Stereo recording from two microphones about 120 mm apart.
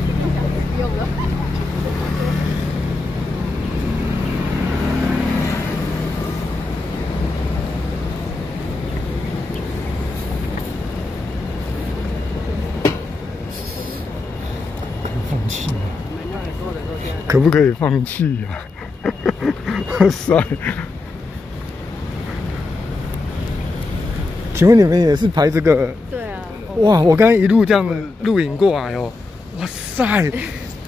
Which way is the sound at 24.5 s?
30° right (ahead or behind).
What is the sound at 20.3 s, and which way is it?
Speech, 10° left (ahead or behind).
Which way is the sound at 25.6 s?
20° right (ahead or behind).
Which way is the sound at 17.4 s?
5° left (ahead or behind).